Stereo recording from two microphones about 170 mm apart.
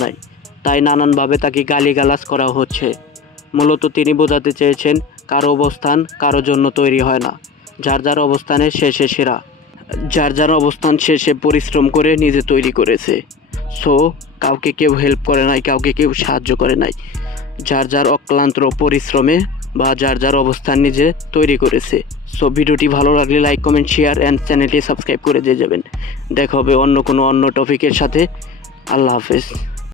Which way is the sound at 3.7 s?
45° left (ahead or behind).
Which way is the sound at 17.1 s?
Centre (ahead or behind).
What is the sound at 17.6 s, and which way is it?
Speech, 50° left (ahead or behind).